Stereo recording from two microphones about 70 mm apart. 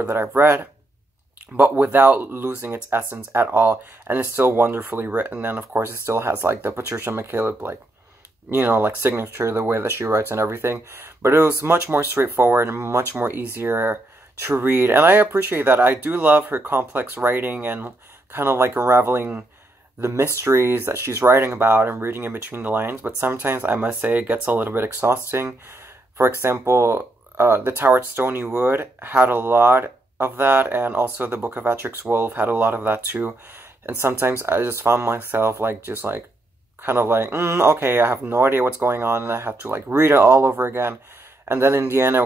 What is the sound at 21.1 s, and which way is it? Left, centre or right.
Speech, right.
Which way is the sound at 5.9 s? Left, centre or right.
Right.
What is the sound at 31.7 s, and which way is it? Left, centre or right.
Speech, right.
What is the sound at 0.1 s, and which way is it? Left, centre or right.
Speech, right.